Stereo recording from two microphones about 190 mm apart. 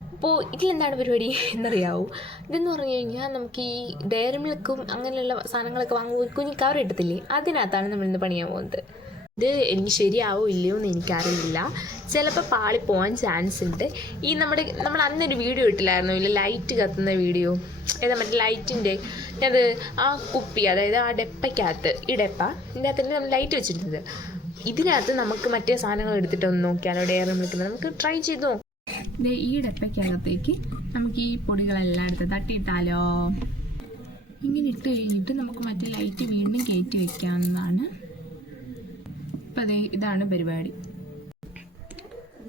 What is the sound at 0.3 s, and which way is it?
A woman's voice, 25° right (ahead or behind).